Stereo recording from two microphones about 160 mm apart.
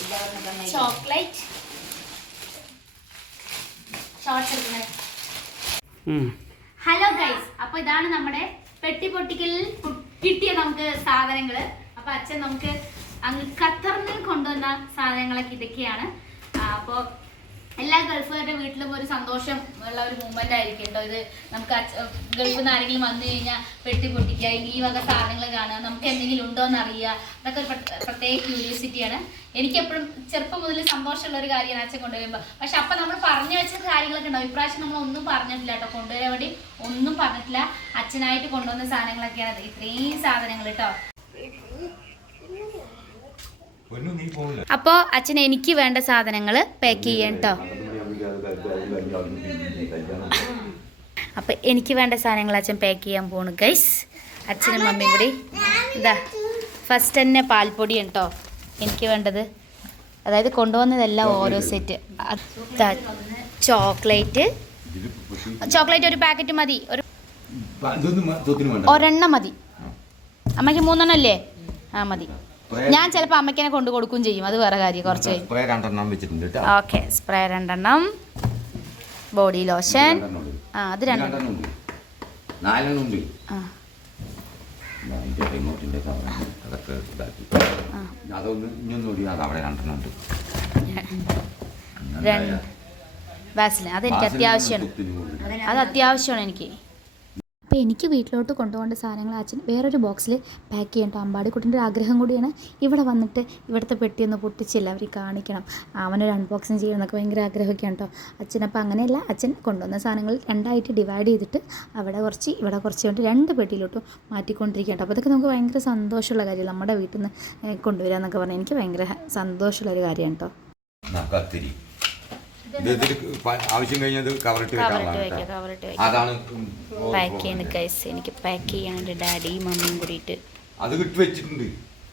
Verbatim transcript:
Chocolate shorts എടുക്കുന്നത്. Hello guys, അപ്പൊ ഇതാണ് നമ്മുടെ പെട്ടി പൊട്ടിക്കലിൽ കിട്ടിയ നമുക്ക് സാധനങ്ങള്. അപ്പൊ അച്ഛൻ നമുക്ക് അങ്ങ് ഖത്തറിൽ കൊണ്ടുവന്ന സാധനങ്ങളൊക്കെ ഇതൊക്കെയാണ്. അപ്പോൾ എല്ലാ ഗൾഫുകാരുടെ വീട്ടിലും ഒരു സന്തോഷം ഉള്ള ഒരു മൂമെന്റ് ആയിരിക്കും കേട്ടോ ഇത്. നമുക്ക് ഗൾഫിൽ നിന്ന് ആരെങ്കിലും വന്നു കഴിഞ്ഞാൽ പെട്ടി പൊട്ടിക്കുക, ഈ വക സാധനങ്ങൾ കാണുക, നമുക്ക് എന്തെങ്കിലും ഉണ്ടോ എന്ന് അറിയുക, അതൊക്കെ ഒരു പ്രത്യേക ക്യൂരിയോസിറ്റിയാണ്. എനിക്കെപ്പോഴും ചെറുപ്പം മുതൽ സന്തോഷമുള്ള ഒരു കാര്യമാണ് അച്ഛൻ കൊണ്ടുവരുമ്പോൾ. പക്ഷെ അപ്പം നമ്മൾ പറഞ്ഞു വെച്ച കാര്യങ്ങളൊക്കെ ഉണ്ടാവും. ഇപ്രാവശ്യം നമ്മൾ ഒന്നും പറഞ്ഞിട്ടില്ല കേട്ടോ, കൊണ്ടുവരാൻ വേണ്ടി ഒന്നും പറഞ്ഞിട്ടില്ല. അച്ഛനായിട്ട് കൊണ്ടുവന്ന സാധനങ്ങളൊക്കെയാണ് ഇത്രയും സാധനങ്ങൾ കേട്ടോ. അപ്പോൾ അച്ഛൻ എനിക്ക് വേണ്ട സാധനങ്ങൾ പാക്ക് ചെയ്യാൻ കേട്ടോ. അപ്പം എനിക്ക് വേണ്ട സാധനങ്ങൾ അച്ഛൻ പാക്ക് ചെയ്യാൻ പോണു ഗൈസ്. അച്ഛനും മമ്മിയും കൂടി ഇതാ ഫസ്റ്റ് തന്നെ പാൽപ്പൊടി കേട്ടോ എനിക്ക് വേണ്ടത്. അതായത് കൊണ്ടുവന്നതെല്ലാം ഓരോ സെറ്റ്. ചോക്ലേറ്റ് ചോക്ലേറ്റ് ഒരു പാക്കറ്റ് മതി, ഒരു ഒരെണ്ണം മതി. അമ്മയ്ക്ക് മൂന്നെണ്ണം അല്ലേ? ആ മതി. ഞാൻ ചിലപ്പോൾ അമ്മയ്ക്കനെ കൊണ്ടു കൊടുക്കുകയും ചെയ്യും, അത് വേറെ കാര്യം. കുറച്ച് ഓക്കെ. സ്പ്രേ രണ്ടെണ്ണം, ബോഡി ലോഷൻ ആ അത് രണ്ടെണ്ണം, വാസലിൻ അതെനിക്ക് അത്യാവശ്യമാണ്, അത് അത്യാവശ്യമാണ് എനിക്ക്. അപ്പോൾ എനിക്ക് വീട്ടിലോട്ട് കൊണ്ടുപോകേണ്ട സാധനങ്ങൾ അച്ഛൻ വേറൊരു ബോക്സിൽ പാക്ക് ചെയ്യട്ടോ. അമ്പാടിക്കുട്ടിൻ്റെ ഒരു ആഗ്രഹം കൂടിയാണ് ഇവിടെ വന്നിട്ട് ഇവിടുത്തെ പെട്ടിയൊന്ന് പൊട്ടിച്ച് എല്ലാവരും കാണിക്കണം, അവനൊരു അൺബോക്സിങ് ചെയ്യണം എന്നൊക്കെ ഭയങ്കര ആഗ്രഹമൊക്കെയാണ് കേട്ടോ അച്ഛൻ. അപ്പോൾ അങ്ങനെയല്ല, അച്ഛൻ കൊണ്ടുവന്ന സാധനങ്ങൾ രണ്ടായിട്ട് ഡിവൈഡ് ചെയ്തിട്ട് അവിടെ കുറച്ച് ഇവിടെ കുറച്ച് കൊണ്ട് രണ്ട് പെട്ടിയിലോട്ടും മാറ്റിക്കൊണ്ടിരിക്കുക കേട്ടോ. അപ്പോൾ അതൊക്കെ നമുക്ക് ഭയങ്കര സന്തോഷമുള്ള കാര്യം, നമ്മുടെ വീട്ടിൽ നിന്ന് കൊണ്ടുവരിക എന്നൊക്കെ പറഞ്ഞാൽ എനിക്ക് ഭയങ്കര സന്തോഷമുള്ളൊരു കാര്യമാണ് കേട്ടോ. ആവശ്യം കഴിഞ്ഞത് കവറിട്ട് അതാണ് പാക്ക് ചെയ്യുന്നത് ഗൈസ്. എനിക്ക് പാക്ക് ചെയ്യാനുണ്ട് ഡാഡി മമ്മിയും കൂടിയിട്ട്. അത് കിട്ടി വെച്ചിട്ടുണ്ട്.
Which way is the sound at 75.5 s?
Centre (ahead or behind).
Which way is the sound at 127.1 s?
5° right (ahead or behind).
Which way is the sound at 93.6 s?
25° left (ahead or behind).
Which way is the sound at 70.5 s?
30° left (ahead or behind).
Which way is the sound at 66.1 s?
15° left (ahead or behind).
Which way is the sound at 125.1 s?
5° right (ahead or behind).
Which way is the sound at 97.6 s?
40° right (ahead or behind).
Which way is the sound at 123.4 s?
15° left (ahead or behind).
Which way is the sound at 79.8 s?
25° left (ahead or behind).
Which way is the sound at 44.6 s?
Centre (ahead or behind).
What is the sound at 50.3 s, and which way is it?
Cough, centre (ahead or behind).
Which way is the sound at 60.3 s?
20° left (ahead or behind).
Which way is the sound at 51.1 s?
10° left (ahead or behind).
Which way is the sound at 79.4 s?
10° left (ahead or behind).